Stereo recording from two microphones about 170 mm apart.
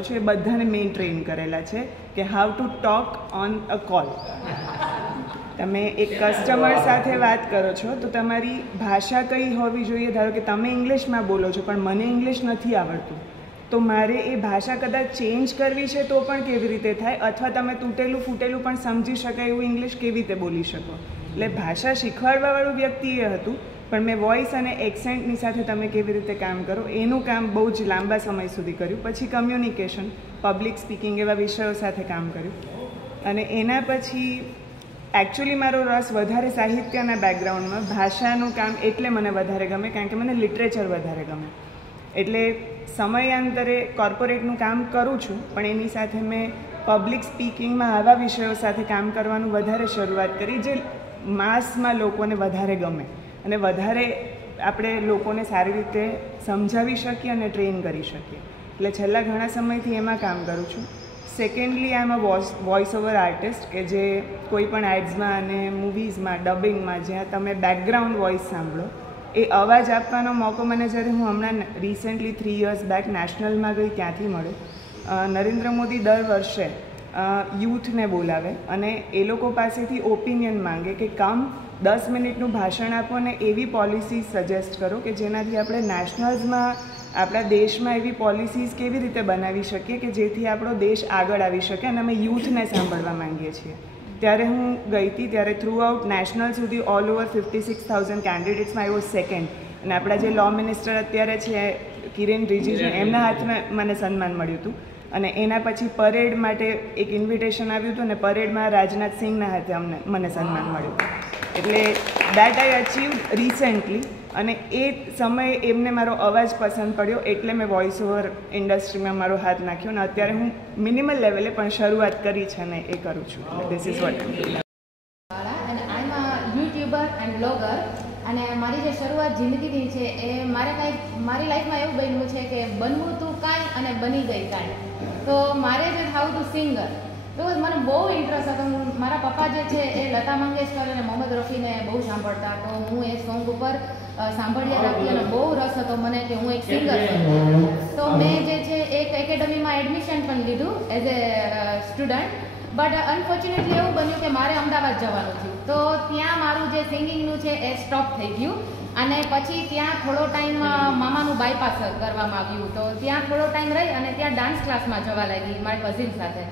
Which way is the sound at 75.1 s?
15° right (ahead or behind).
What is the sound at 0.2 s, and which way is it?
A woman's voice, 20° right (ahead or behind).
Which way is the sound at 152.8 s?
15° right (ahead or behind).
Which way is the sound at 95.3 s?
15° right (ahead or behind).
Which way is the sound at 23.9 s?
15° right (ahead or behind).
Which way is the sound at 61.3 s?
15° right (ahead or behind).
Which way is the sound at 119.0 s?
10° right (ahead or behind).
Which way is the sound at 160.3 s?
10° right (ahead or behind).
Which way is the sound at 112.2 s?
60° right (ahead or behind).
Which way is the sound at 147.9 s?
15° right (ahead or behind).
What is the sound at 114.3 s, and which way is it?
A man's voice, 15° right (ahead or behind).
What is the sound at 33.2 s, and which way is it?
Speech, 15° right (ahead or behind).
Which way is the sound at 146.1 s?
15° right (ahead or behind).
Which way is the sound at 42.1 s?
15° right (ahead or behind).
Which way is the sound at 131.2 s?
15° right (ahead or behind).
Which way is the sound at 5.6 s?
20° right (ahead or behind).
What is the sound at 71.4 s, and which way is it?
A woman's voice, 15° right (ahead or behind).